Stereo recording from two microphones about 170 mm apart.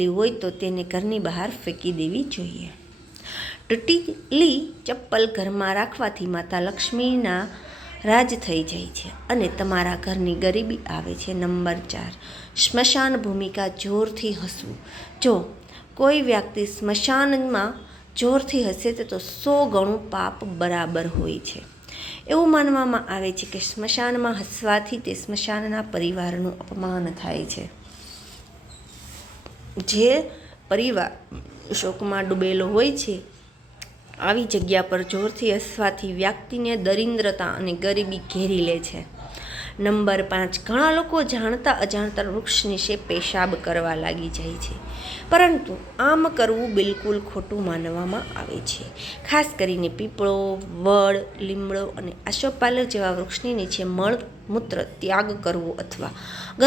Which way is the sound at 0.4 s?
5° right (ahead or behind).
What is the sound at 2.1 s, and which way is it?
Speech, 40° left (ahead or behind).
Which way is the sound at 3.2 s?
10° right (ahead or behind).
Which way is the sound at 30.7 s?
10° right (ahead or behind).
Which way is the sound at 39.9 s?
5° right (ahead or behind).